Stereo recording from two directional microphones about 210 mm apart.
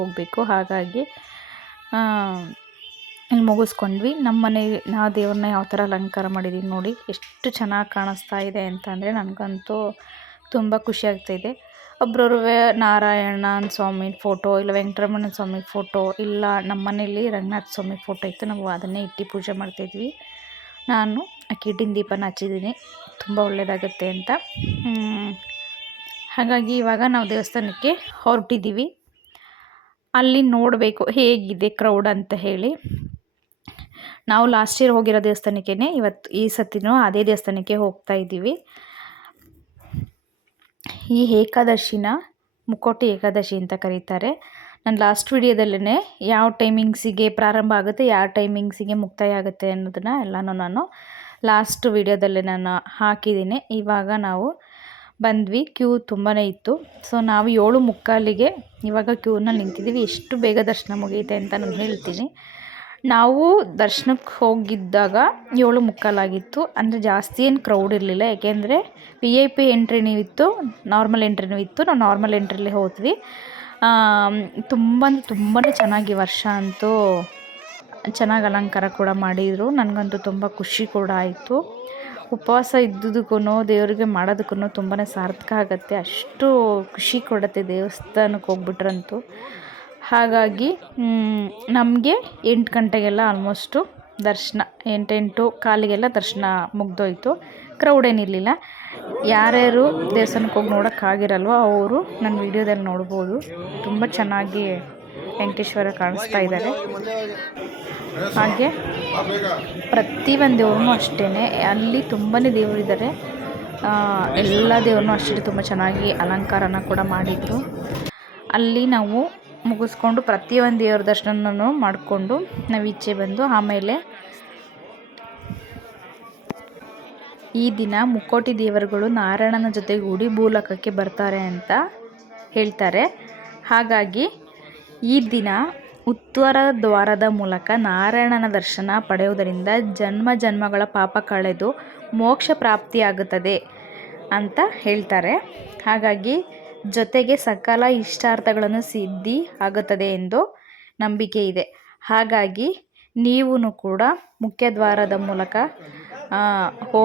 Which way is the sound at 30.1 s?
25° right (ahead or behind).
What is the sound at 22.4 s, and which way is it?
A woman's voice, 20° right (ahead or behind).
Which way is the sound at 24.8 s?
10° right (ahead or behind).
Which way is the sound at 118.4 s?
20° right (ahead or behind).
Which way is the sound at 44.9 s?
20° right (ahead or behind).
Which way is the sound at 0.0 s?
20° right (ahead or behind).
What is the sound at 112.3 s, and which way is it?
A woman's voice, 15° right (ahead or behind).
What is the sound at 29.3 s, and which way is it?
Whispering, 25° right (ahead or behind).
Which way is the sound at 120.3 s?
10° right (ahead or behind).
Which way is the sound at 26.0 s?
20° right (ahead or behind).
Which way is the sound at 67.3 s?
20° right (ahead or behind).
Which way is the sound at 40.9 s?
20° right (ahead or behind).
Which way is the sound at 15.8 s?
25° right (ahead or behind).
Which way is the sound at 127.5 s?
15° right (ahead or behind).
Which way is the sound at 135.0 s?
15° right (ahead or behind).